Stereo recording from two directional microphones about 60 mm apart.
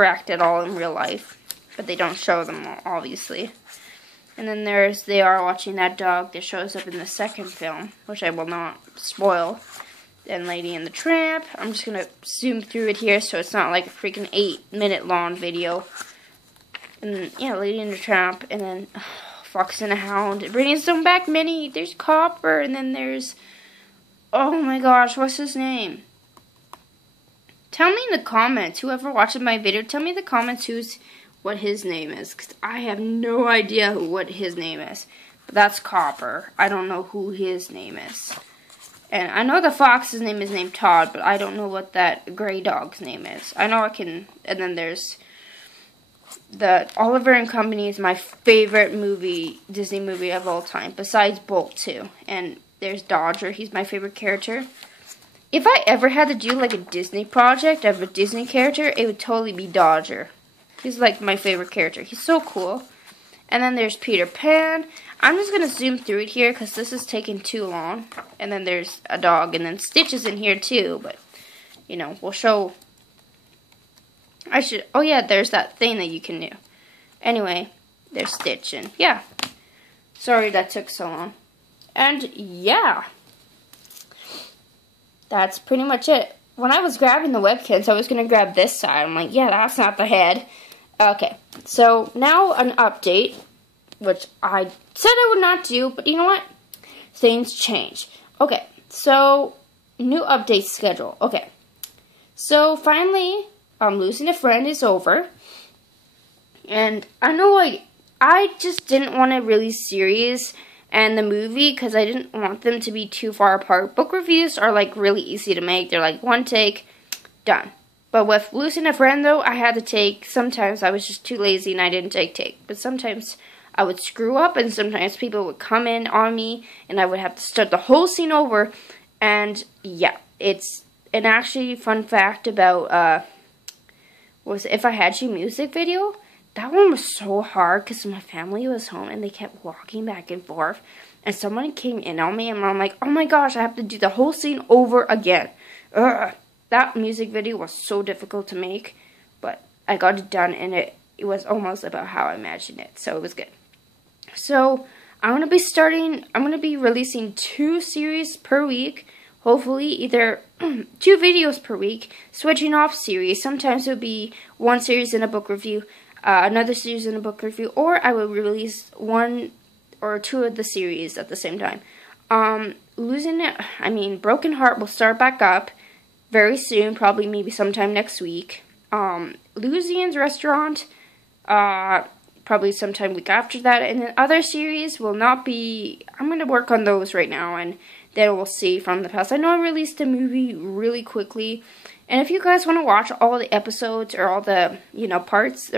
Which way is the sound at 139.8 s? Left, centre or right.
Right.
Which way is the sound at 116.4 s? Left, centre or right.
Right.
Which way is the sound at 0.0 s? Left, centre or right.
Right.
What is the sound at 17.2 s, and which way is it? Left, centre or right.
Speech, centre.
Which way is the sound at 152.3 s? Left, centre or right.
Right.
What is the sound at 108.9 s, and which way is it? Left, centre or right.
A woman's voice, centre.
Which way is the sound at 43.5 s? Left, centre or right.
Centre.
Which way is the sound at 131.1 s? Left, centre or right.
Right.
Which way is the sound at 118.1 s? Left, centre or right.
Right.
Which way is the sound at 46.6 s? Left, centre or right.
Right.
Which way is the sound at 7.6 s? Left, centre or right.
Centre.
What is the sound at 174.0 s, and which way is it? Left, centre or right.
Speech, right.